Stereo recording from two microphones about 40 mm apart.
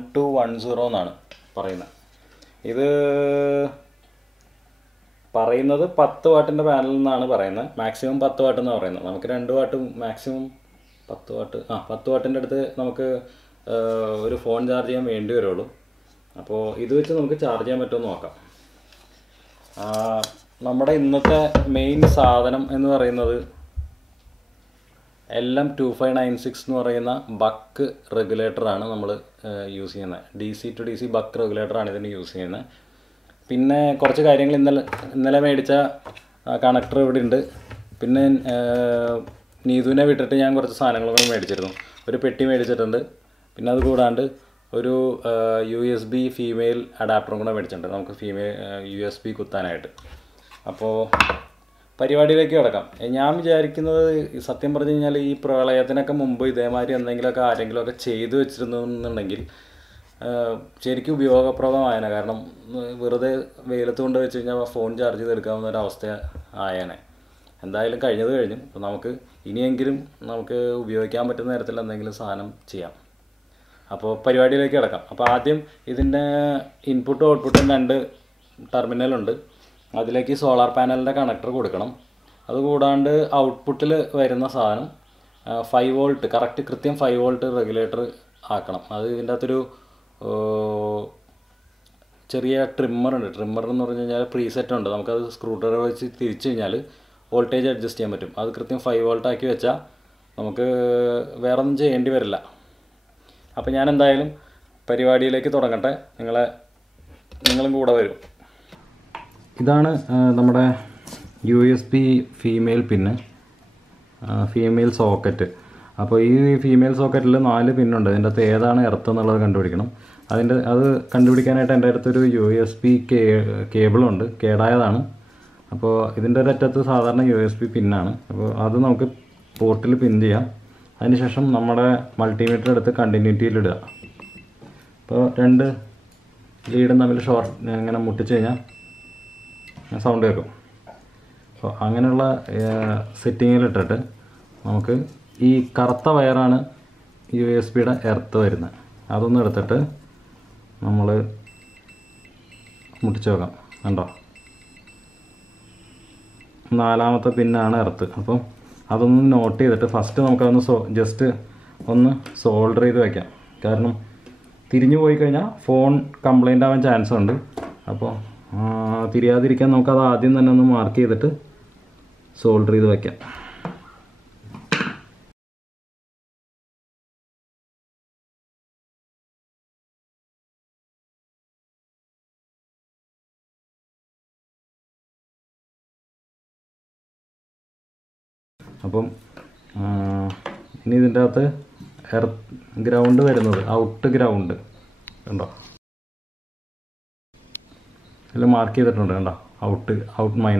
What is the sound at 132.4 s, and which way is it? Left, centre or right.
Speech, centre.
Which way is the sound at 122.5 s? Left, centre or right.
Right.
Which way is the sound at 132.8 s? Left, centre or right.
Right.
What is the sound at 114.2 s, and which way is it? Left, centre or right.
Speech, right.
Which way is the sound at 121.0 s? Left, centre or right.
Centre.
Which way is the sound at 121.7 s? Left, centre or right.
Centre.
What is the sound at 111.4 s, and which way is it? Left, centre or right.
Speech, right.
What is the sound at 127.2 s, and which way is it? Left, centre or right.
Speech, right.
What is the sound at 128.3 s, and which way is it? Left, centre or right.
Speech, centre.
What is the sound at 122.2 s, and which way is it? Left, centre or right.
Speech, centre.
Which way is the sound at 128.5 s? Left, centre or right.
Right.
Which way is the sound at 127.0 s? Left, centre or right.
Centre.